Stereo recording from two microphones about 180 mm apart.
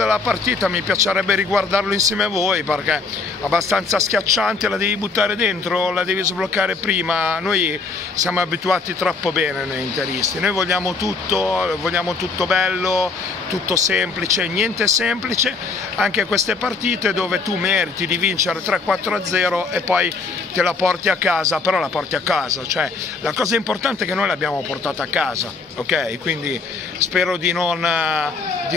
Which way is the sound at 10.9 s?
20° left (ahead or behind).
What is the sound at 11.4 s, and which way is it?
Speech, 5° right (ahead or behind).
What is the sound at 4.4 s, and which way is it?
Speech, centre (ahead or behind).